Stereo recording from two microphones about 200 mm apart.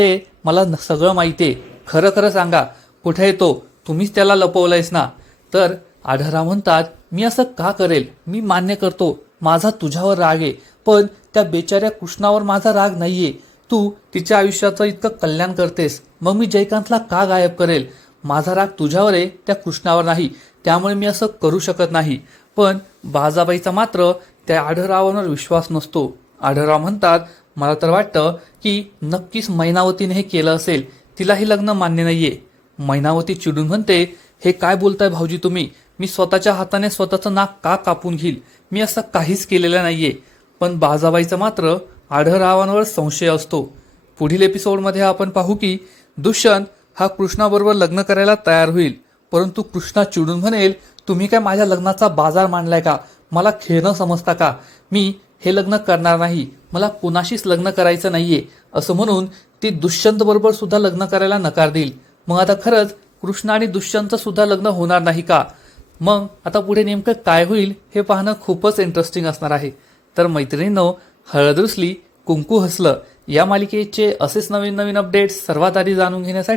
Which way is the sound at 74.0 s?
25° right (ahead or behind).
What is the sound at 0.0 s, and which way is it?
A man's voice, 25° right (ahead or behind).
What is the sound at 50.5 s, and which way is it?
Speech, 20° right (ahead or behind).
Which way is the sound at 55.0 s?
25° right (ahead or behind).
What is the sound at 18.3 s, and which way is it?
A man's voice, centre (ahead or behind).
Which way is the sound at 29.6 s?
20° right (ahead or behind).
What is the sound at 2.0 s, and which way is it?
A man's voice, 5° right (ahead or behind).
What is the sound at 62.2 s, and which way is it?
A man's voice, 25° right (ahead or behind).